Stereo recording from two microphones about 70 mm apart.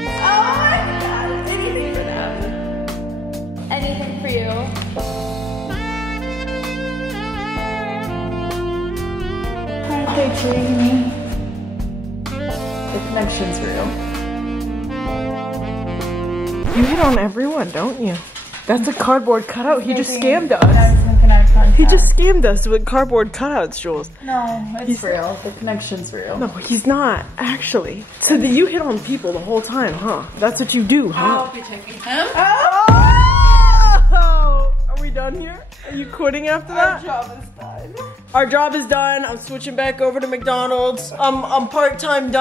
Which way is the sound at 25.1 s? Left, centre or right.
Right.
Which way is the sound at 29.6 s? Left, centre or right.
Left.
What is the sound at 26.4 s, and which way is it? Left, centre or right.
Speech, left.